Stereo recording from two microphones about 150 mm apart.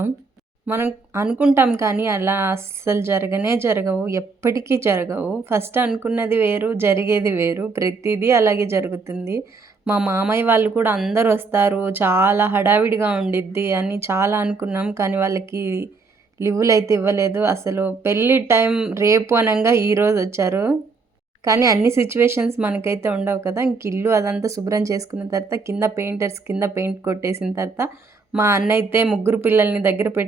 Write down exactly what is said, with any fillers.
మనం అనుకుంటాం కానీ అలా అస్సలు జరగనే జరగవు, ఎప్పటికీ జరగవు. ఫస్ట్ అనుకున్నది వేరు, జరిగేది వేరు. ప్రతిదీ అలాగే జరుగుతుంది. మా మామయ్య వాళ్ళు కూడా అందరూ వస్తారు, చాలా హడావిడిగా ఉండిద్ది అని చాలా అనుకున్నాం. కానీ వాళ్ళకి లీవులు అయితే ఇవ్వలేదు. అసలు పెళ్ళి టైం రేపు అనగా ఈరోజు వచ్చారు. కానీ అన్ని సిచ్యువేషన్స్ మనకైతే ఉండవు కదా. ఇంక ఇల్లు అదంతా శుభ్రం చేసుకున్న తర్వాత కింద పెయింటర్స్ కింద పెయింట్ కొట్టేసిన తర్వాత మా అన్న అయితే ముగ్గురు పిల్లల్ని దగ్గర పెట్టి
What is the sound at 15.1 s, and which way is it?
Speech, 20° right (ahead or behind).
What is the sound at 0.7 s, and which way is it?
Speech, 15° right (ahead or behind).